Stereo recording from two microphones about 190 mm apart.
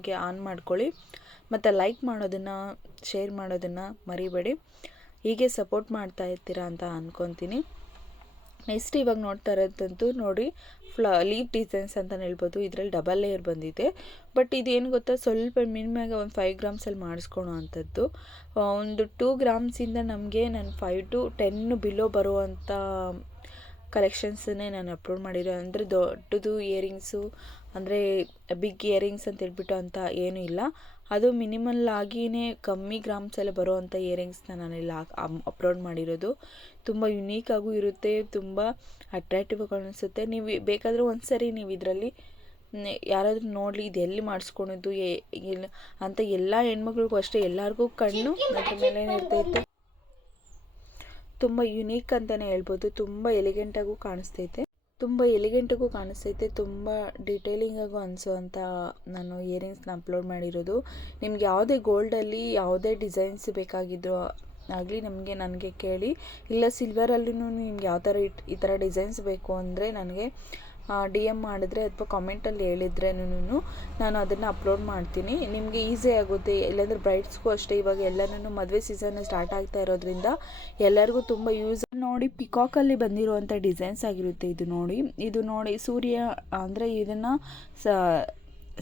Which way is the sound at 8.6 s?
5° left (ahead or behind).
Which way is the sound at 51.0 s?
10° left (ahead or behind).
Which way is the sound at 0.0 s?
5° left (ahead or behind).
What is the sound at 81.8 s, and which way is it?
A woman's voice, 5° left (ahead or behind).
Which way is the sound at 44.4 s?
Centre (ahead or behind).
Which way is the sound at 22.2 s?
5° left (ahead or behind).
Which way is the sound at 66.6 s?
15° left (ahead or behind).